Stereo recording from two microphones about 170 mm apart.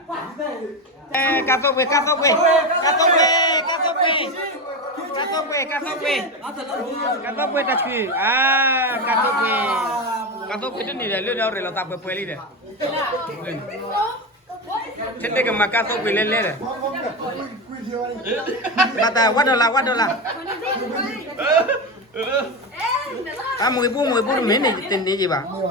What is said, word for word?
Eh, Kasokwe, Kasokwe, Kasokwe, Kasokwe, Kasokwe, Kasokwe, Kasokwe taki. Ah, Kasokwe, Kasokwe tu ni dah, lu dah orang lo tak berpeli dah. Cendek ke makan Kasokwe lele dah. Bata, wadola, wadola. Kamu ibu, ibu mana tendi je bah?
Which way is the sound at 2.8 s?
20° left (ahead or behind).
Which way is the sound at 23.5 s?
25° left (ahead or behind).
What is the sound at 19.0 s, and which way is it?
Speech, 25° left (ahead or behind).